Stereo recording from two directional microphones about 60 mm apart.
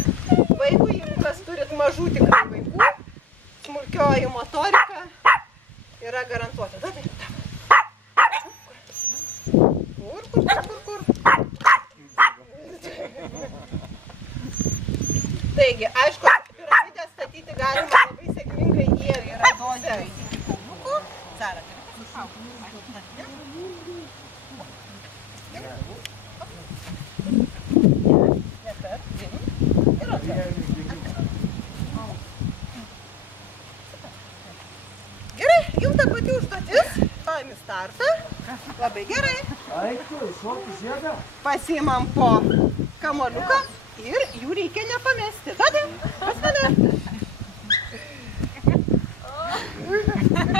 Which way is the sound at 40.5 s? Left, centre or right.
Left.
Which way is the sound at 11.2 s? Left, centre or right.
Right.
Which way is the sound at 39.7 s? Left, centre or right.
Left.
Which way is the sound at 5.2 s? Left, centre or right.
Right.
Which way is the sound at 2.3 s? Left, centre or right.
Right.